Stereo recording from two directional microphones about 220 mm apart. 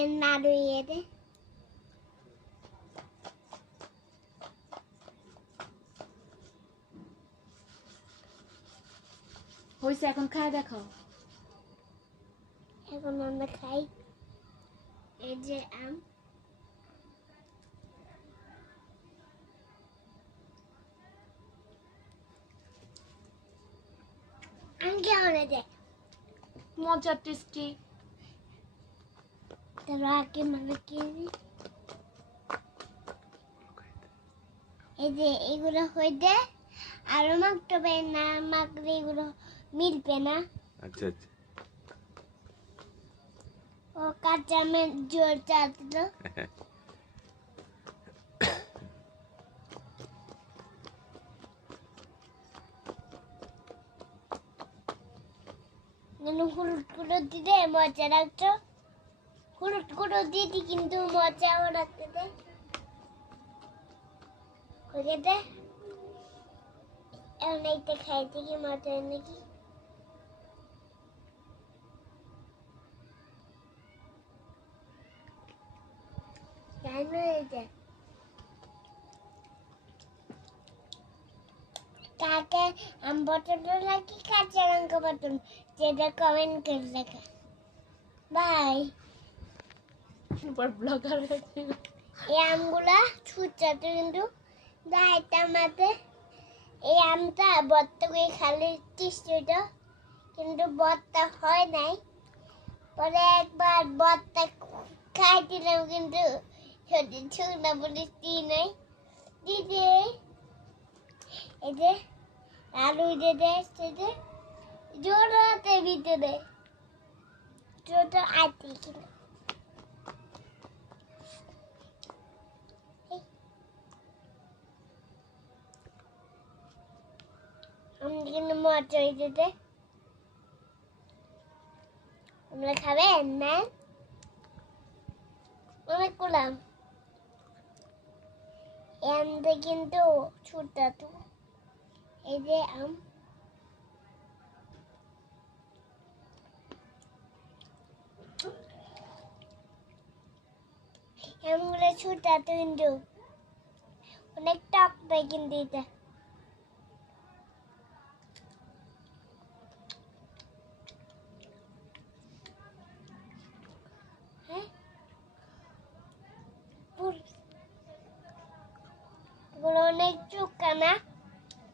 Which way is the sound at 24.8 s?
35° right (ahead or behind).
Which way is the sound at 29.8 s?
20° right (ahead or behind).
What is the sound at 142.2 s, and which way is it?
A child's voice, 30° right (ahead or behind).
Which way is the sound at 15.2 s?
35° right (ahead or behind).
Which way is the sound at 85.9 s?
25° right (ahead or behind).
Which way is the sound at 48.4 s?
15° left (ahead or behind).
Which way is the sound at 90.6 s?
15° left (ahead or behind).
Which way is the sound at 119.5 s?
10° left (ahead or behind).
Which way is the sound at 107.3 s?
20° right (ahead or behind).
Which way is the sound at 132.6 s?
25° right (ahead or behind).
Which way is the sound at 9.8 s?
10° right (ahead or behind).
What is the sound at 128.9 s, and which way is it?
A child's voice, 20° right (ahead or behind).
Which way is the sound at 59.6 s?
25° right (ahead or behind).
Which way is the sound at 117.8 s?
35° right (ahead or behind).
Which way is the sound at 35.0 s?
25° right (ahead or behind).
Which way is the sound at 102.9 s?
15° right (ahead or behind).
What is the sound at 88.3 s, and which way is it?
A child's voice, 20° right (ahead or behind).